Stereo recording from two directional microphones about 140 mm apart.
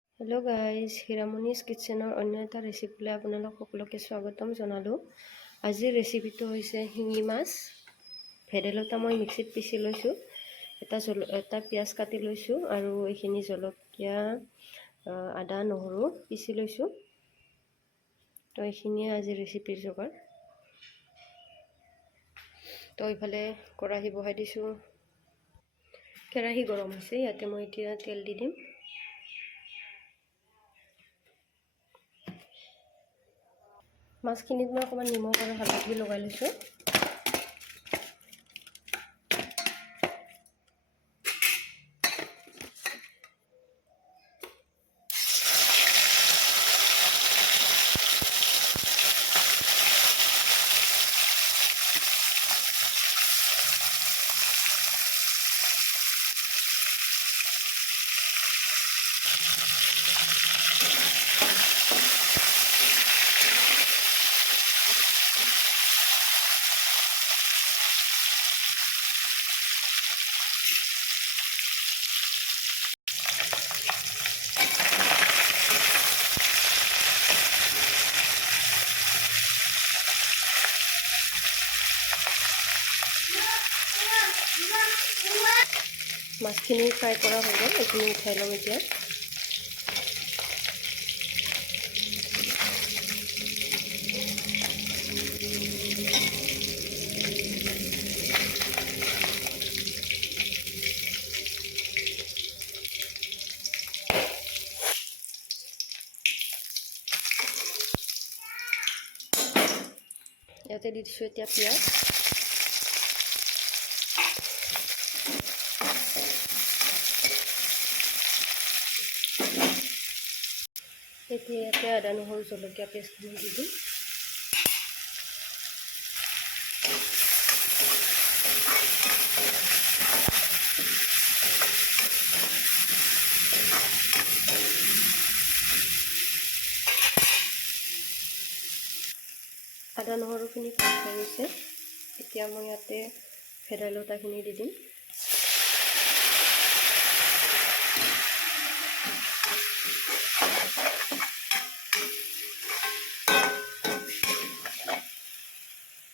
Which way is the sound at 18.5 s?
20° left (ahead or behind).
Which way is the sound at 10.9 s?
15° left (ahead or behind).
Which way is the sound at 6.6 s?
20° left (ahead or behind).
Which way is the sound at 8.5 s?
15° left (ahead or behind).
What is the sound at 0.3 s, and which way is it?
Speech, 25° left (ahead or behind).